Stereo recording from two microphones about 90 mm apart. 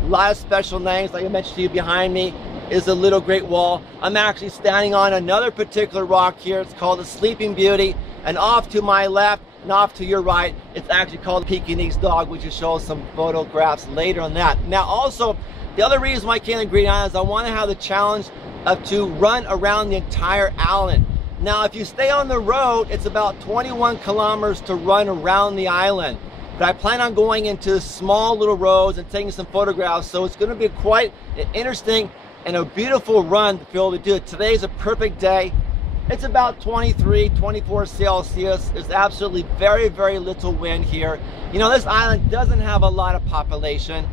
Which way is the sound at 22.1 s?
20° right (ahead or behind).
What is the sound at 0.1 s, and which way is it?
A man's voice, 15° right (ahead or behind).